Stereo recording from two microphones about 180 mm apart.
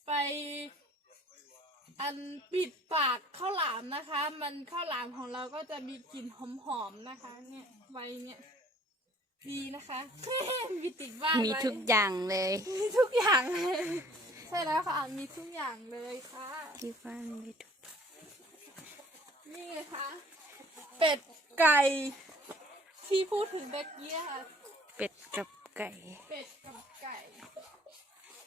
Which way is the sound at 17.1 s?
5° right (ahead or behind).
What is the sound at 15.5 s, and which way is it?
Speech, 5° left (ahead or behind).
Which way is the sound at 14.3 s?
20° right (ahead or behind).